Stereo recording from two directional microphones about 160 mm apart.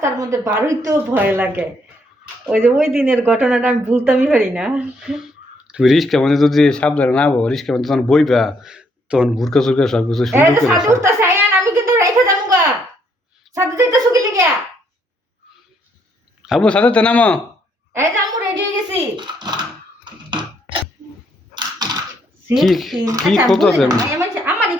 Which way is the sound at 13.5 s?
20° right (ahead or behind).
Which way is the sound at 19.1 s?
30° right (ahead or behind).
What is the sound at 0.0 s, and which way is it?
A woman's voice, 20° right (ahead or behind).